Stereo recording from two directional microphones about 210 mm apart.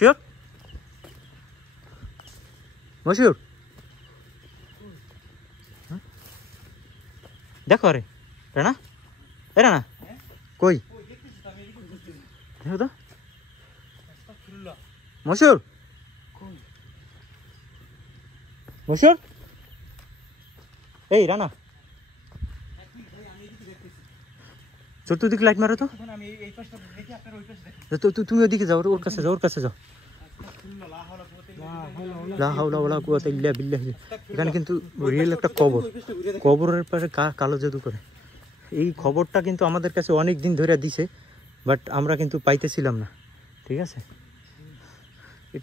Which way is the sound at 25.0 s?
15° right (ahead or behind).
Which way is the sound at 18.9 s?
40° right (ahead or behind).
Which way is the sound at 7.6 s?
Centre (ahead or behind).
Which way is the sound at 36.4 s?
30° right (ahead or behind).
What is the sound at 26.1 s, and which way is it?
Speech, centre (ahead or behind).